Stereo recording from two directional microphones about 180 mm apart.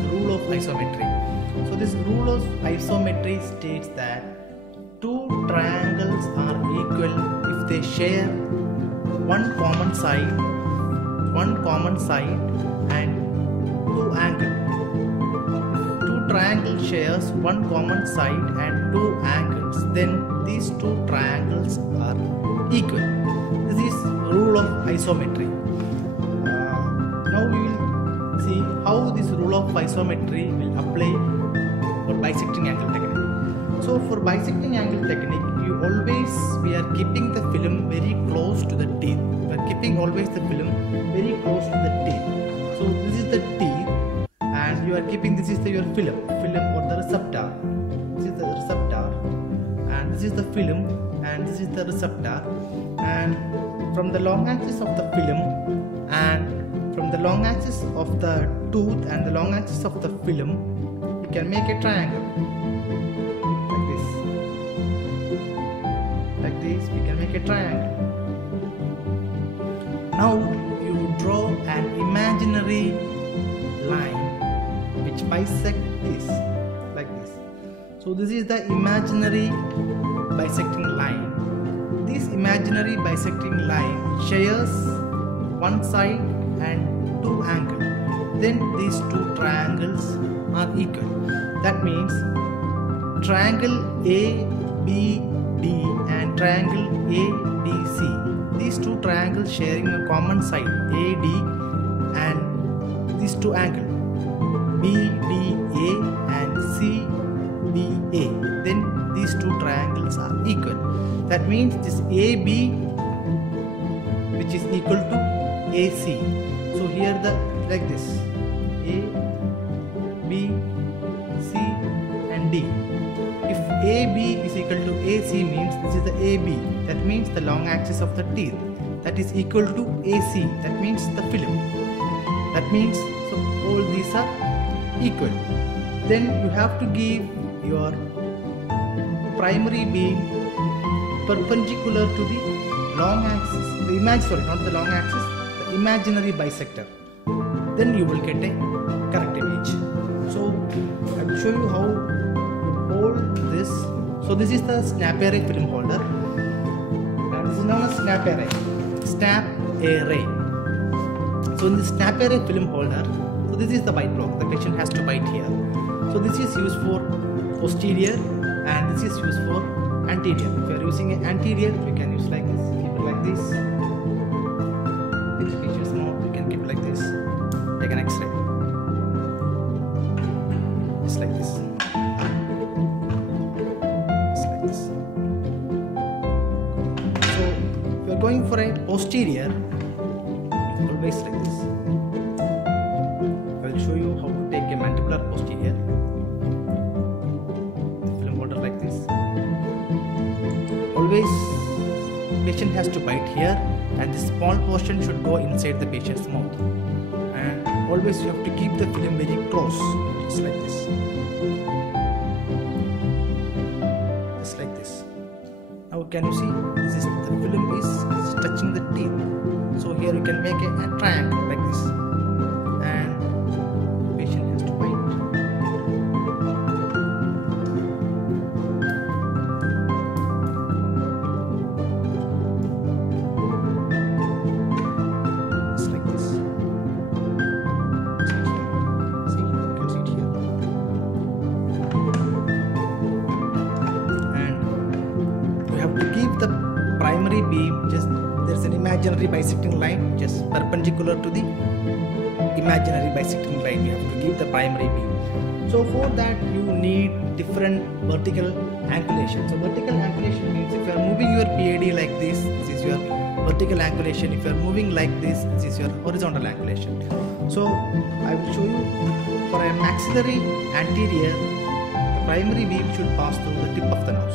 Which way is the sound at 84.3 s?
50° right (ahead or behind).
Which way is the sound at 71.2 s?
50° right (ahead or behind).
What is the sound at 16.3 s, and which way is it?
Speech, 50° right (ahead or behind).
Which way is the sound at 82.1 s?
50° right (ahead or behind).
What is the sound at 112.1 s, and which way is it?
Music, 50° right (ahead or behind).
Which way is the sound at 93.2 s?
50° right (ahead or behind).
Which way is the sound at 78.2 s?
50° right (ahead or behind).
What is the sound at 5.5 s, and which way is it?
Speech, 45° right (ahead or behind).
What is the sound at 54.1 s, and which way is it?
Speech, 45° right (ahead or behind).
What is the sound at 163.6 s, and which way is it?
Speech, 50° right (ahead or behind).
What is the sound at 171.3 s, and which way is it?
Speech, 45° right (ahead or behind).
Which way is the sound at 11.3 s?
50° right (ahead or behind).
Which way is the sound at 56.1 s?
55° right (ahead or behind).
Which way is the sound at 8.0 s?
50° right (ahead or behind).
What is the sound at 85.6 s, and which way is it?
Speech, 50° right (ahead or behind).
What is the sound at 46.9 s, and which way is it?
Music, 45° right (ahead or behind).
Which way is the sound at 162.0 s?
50° right (ahead or behind).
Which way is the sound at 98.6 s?
50° right (ahead or behind).